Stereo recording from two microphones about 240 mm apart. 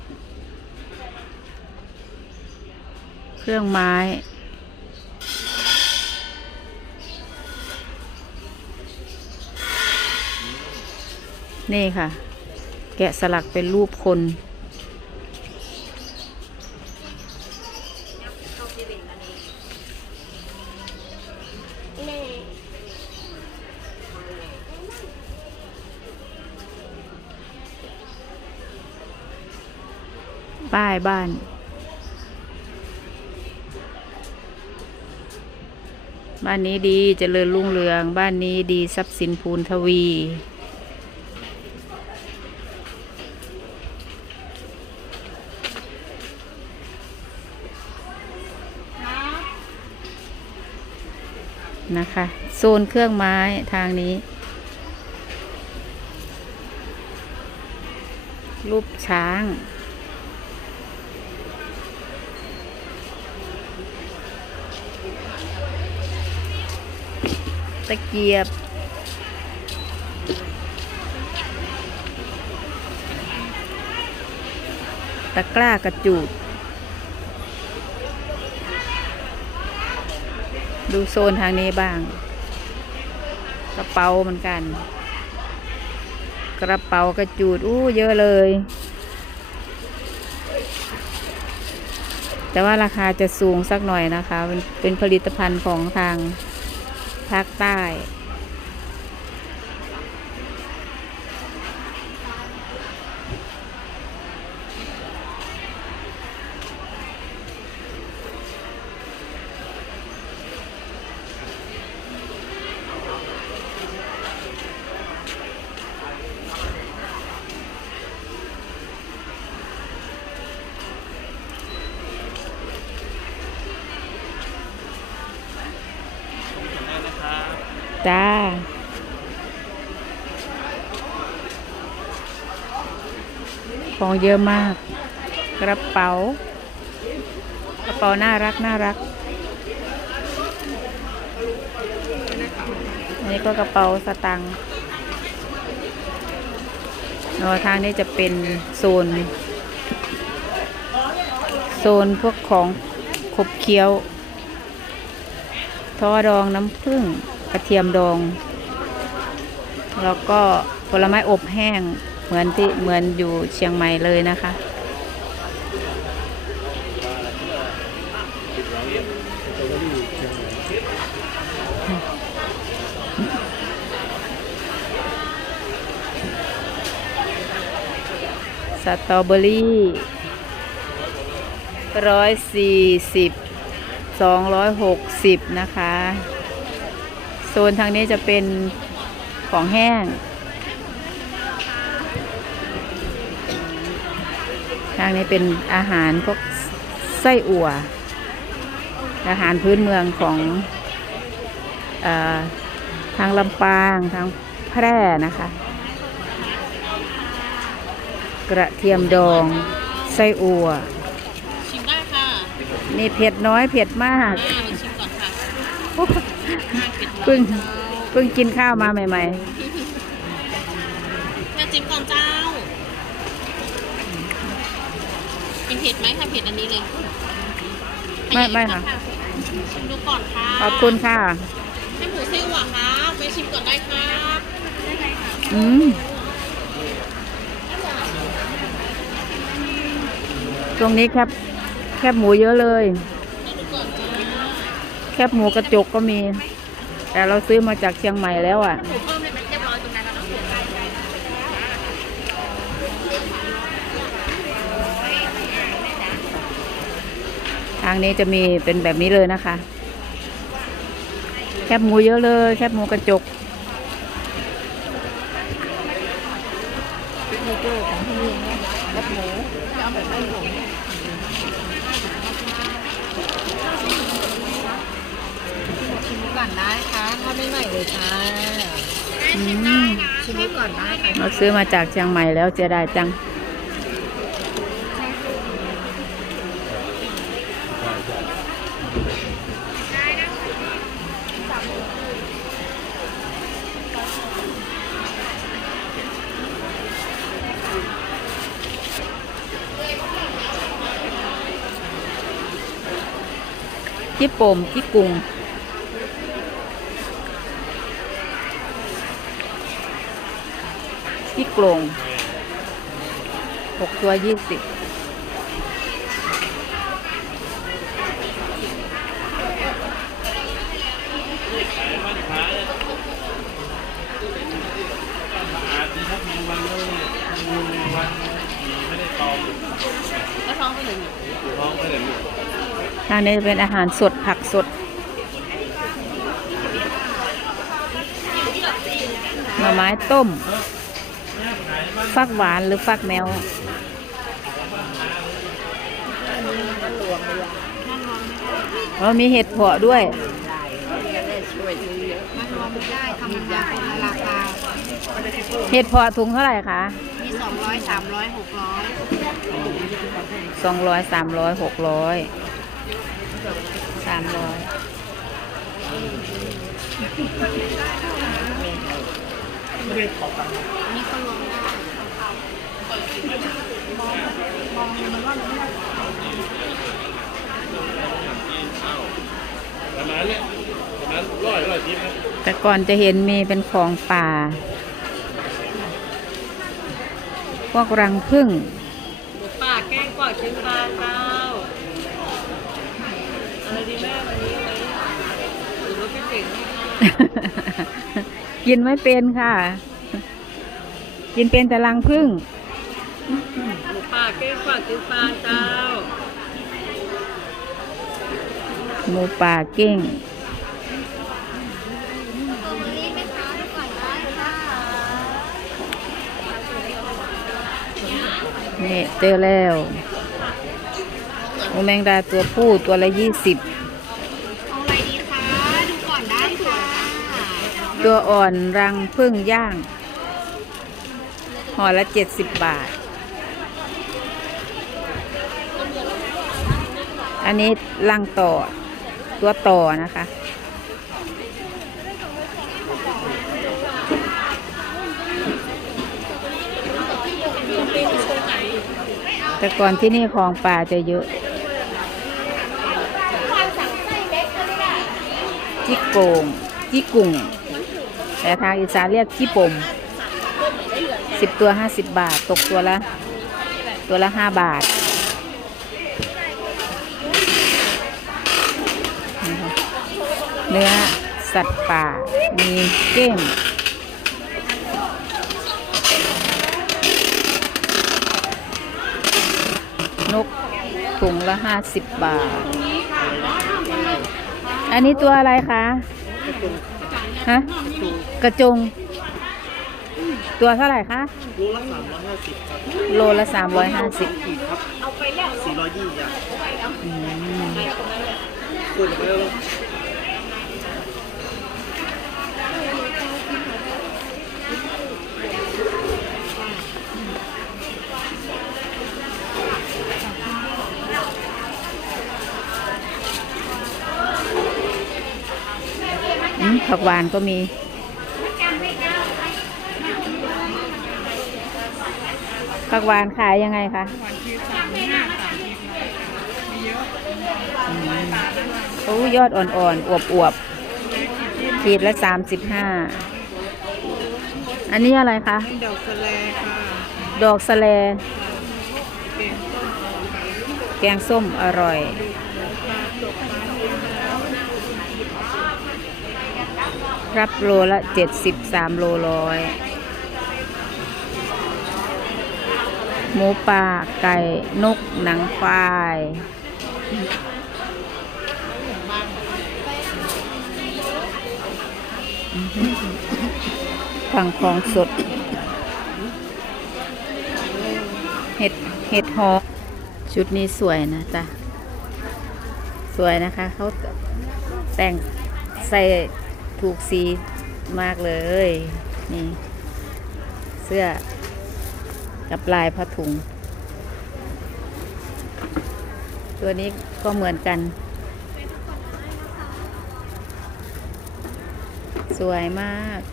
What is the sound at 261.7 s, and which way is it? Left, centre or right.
Speech, centre.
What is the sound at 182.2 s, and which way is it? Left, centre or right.
Speech, centre.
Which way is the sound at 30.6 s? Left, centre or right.
Centre.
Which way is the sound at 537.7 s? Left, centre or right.
Centre.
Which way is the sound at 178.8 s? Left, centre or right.
Centre.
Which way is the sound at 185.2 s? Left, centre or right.
Centre.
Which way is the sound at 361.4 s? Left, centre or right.
Centre.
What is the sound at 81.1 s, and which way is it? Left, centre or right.
A woman's voice, centre.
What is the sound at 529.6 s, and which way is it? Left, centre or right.
Speech, centre.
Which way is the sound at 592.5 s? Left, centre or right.
Centre.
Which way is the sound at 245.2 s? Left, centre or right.
Centre.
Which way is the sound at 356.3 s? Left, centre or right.
Centre.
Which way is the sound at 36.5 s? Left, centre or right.
Centre.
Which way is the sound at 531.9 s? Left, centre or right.
Centre.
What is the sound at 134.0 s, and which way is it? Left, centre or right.
Speech, centre.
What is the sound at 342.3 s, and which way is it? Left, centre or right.
Speech, centre.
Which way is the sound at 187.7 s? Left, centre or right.
Centre.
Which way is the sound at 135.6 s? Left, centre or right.
Centre.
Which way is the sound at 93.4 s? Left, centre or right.
Centre.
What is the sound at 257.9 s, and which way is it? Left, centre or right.
Speech, centre.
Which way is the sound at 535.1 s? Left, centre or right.
Centre.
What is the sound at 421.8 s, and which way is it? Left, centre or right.
Speech, centre.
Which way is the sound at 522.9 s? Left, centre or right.
Centre.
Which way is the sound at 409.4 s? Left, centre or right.
Centre.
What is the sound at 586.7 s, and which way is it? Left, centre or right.
Speech, centre.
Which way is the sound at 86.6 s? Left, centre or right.
Centre.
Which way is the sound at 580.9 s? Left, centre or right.
Centre.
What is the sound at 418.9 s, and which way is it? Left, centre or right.
Speech, centre.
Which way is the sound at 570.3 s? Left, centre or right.
Centre.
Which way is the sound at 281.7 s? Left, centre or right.
Centre.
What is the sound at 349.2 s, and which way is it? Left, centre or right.
Speech, centre.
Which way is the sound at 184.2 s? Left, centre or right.
Centre.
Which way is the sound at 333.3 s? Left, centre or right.
Centre.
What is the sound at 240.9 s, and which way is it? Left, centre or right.
Speech, centre.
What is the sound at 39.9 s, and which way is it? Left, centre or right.
Speech, centre.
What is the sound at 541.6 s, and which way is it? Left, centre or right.
A woman's voice, centre.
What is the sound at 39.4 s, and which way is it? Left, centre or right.
Speech, centre.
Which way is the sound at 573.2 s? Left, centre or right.
Centre.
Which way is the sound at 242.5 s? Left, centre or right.
Centre.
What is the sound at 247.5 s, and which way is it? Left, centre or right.
Speech, centre.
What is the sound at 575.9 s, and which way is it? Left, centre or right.
Speech, centre.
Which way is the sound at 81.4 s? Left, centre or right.
Centre.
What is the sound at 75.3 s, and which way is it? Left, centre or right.
Speech, centre.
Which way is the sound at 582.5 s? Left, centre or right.
Centre.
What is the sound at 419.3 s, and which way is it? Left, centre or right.
Speech, centre.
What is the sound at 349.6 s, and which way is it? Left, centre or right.
Speech, centre.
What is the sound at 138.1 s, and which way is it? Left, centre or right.
Speech, centre.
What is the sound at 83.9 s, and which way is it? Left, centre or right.
A woman's voice, centre.